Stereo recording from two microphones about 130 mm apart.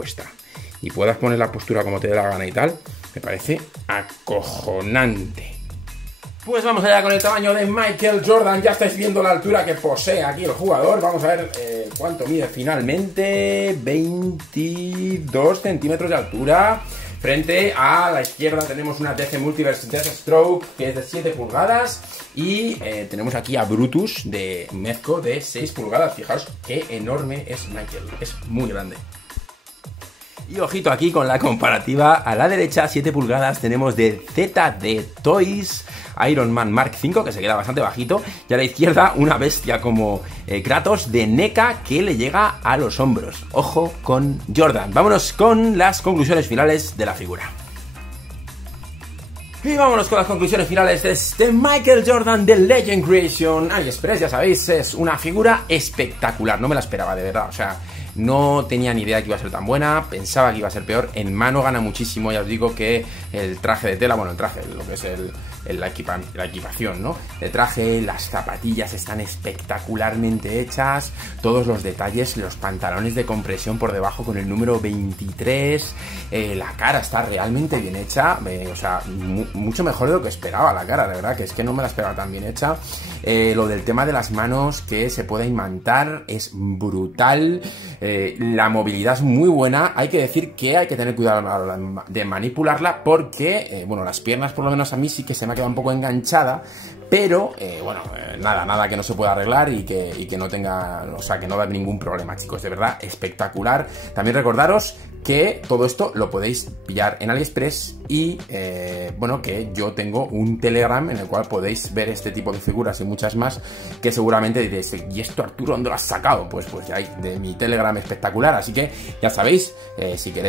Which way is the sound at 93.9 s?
50° right (ahead or behind).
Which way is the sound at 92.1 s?
20° right (ahead or behind).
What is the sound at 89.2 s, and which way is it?
Speech, 40° right (ahead or behind).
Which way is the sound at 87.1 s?
35° right (ahead or behind).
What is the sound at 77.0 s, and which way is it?
Speech, 35° right (ahead or behind).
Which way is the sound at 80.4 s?
25° right (ahead or behind).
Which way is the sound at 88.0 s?
25° right (ahead or behind).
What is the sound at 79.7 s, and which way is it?
Speech, 25° right (ahead or behind).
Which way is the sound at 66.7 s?
15° right (ahead or behind).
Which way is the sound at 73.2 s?
5° right (ahead or behind).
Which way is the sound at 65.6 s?
5° right (ahead or behind).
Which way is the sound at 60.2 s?
Centre (ahead or behind).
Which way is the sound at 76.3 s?
Centre (ahead or behind).